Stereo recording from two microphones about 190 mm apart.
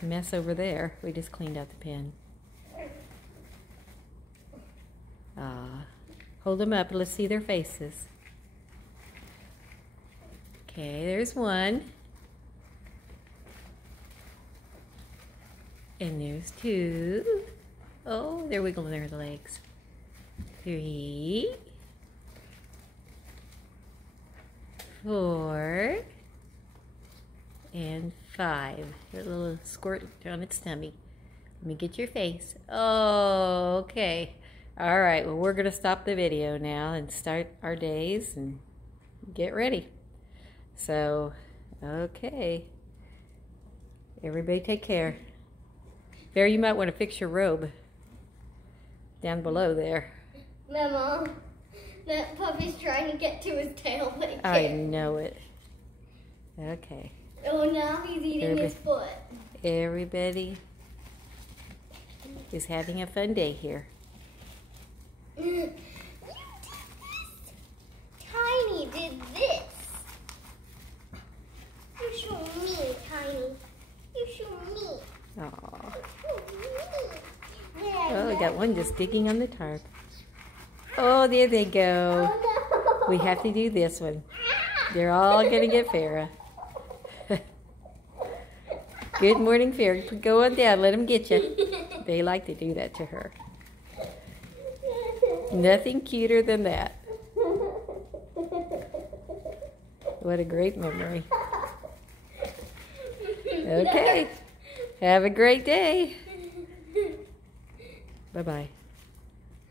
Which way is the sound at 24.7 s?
5° left (ahead or behind).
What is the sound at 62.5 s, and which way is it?
A woman's voice, 10° left (ahead or behind).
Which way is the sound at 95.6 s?
10° left (ahead or behind).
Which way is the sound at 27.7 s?
5° left (ahead or behind).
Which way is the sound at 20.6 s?
5° left (ahead or behind).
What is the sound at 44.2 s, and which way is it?
A woman's voice, 10° left (ahead or behind).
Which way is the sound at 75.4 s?
10° left (ahead or behind).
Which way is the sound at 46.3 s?
5° left (ahead or behind).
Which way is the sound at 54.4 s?
10° left (ahead or behind).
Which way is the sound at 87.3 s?
10° left (ahead or behind).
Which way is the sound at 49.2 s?
5° left (ahead or behind).